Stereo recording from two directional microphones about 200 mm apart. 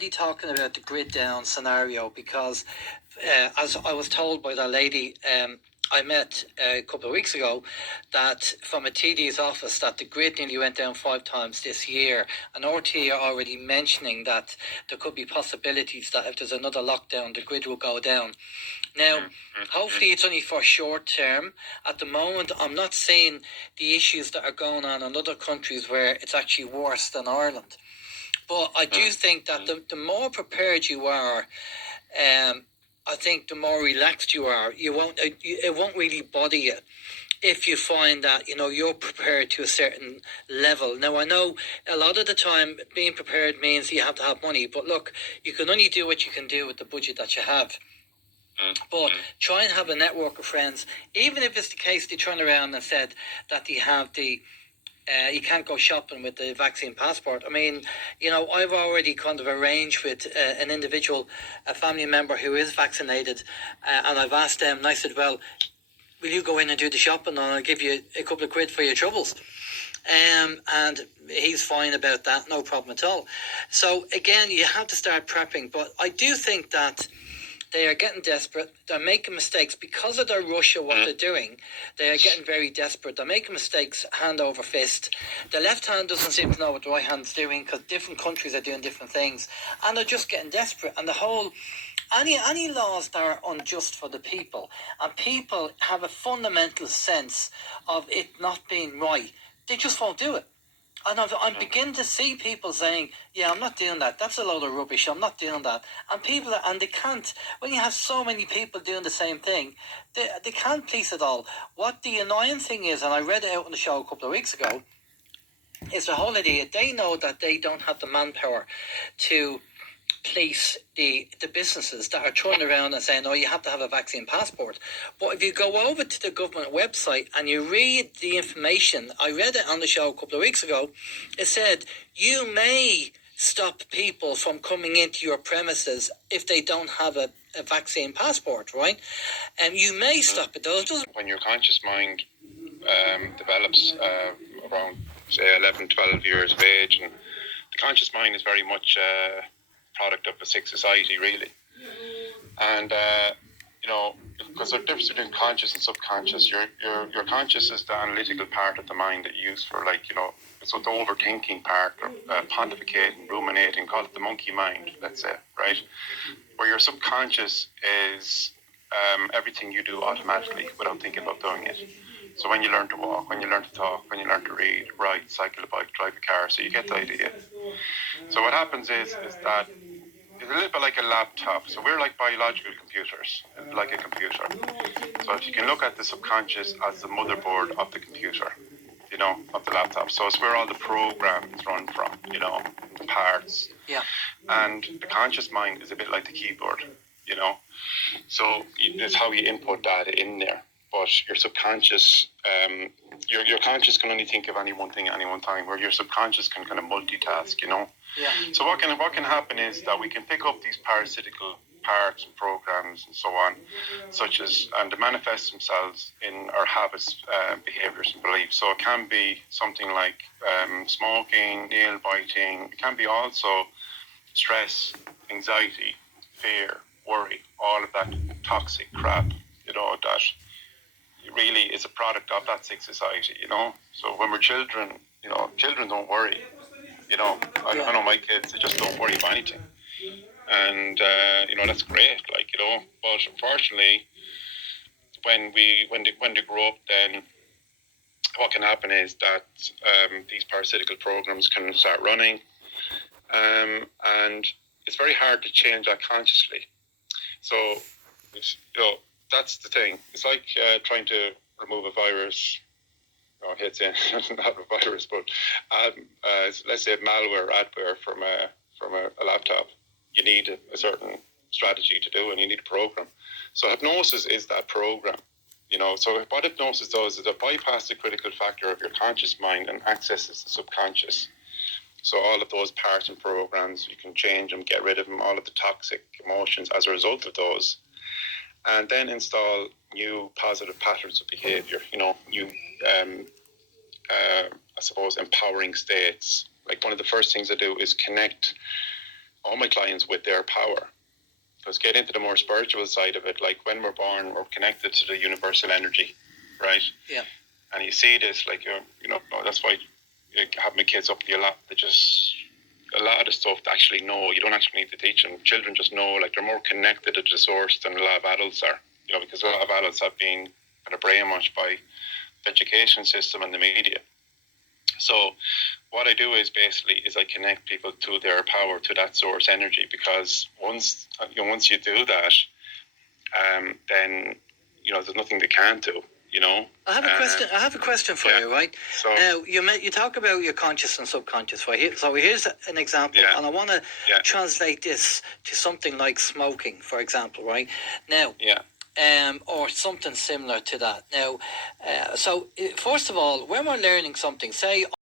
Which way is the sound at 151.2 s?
30° left (ahead or behind).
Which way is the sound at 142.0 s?
55° left (ahead or behind).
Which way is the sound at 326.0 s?
50° left (ahead or behind).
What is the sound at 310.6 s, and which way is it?
Speech, 40° left (ahead or behind).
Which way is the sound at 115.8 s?
30° left (ahead or behind).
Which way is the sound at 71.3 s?
40° left (ahead or behind).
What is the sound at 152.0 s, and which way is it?
Synthetic singing, 30° left (ahead or behind).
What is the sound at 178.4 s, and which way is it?
Speech, 10° right (ahead or behind).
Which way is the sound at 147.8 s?
30° left (ahead or behind).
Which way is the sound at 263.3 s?
55° left (ahead or behind).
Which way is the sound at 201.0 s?
45° left (ahead or behind).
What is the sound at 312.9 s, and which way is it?
Speech, 55° left (ahead or behind).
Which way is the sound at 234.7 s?
10° left (ahead or behind).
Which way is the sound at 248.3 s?
50° left (ahead or behind).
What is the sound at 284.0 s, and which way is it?
Speech, 40° left (ahead or behind).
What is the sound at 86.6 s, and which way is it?
Speech, 45° left (ahead or behind).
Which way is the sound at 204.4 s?
25° left (ahead or behind).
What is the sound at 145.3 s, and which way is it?
Speech, 50° left (ahead or behind).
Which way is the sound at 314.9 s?
30° left (ahead or behind).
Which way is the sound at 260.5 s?
45° left (ahead or behind).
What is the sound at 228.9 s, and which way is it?
Speech, 5° left (ahead or behind).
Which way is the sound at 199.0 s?
30° left (ahead or behind).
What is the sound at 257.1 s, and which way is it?
Whispering, 55° left (ahead or behind).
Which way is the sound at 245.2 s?
45° left (ahead or behind).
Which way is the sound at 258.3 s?
45° left (ahead or behind).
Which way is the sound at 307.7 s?
35° left (ahead or behind).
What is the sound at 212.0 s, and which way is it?
Speech, 10° right (ahead or behind).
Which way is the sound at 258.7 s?
55° left (ahead or behind).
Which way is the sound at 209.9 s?
5° right (ahead or behind).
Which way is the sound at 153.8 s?
25° left (ahead or behind).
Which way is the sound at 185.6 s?
10° right (ahead or behind).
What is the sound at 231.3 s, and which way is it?
Speech, 5° right (ahead or behind).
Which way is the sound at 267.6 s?
55° left (ahead or behind).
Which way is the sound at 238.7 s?
40° left (ahead or behind).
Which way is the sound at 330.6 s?
50° left (ahead or behind).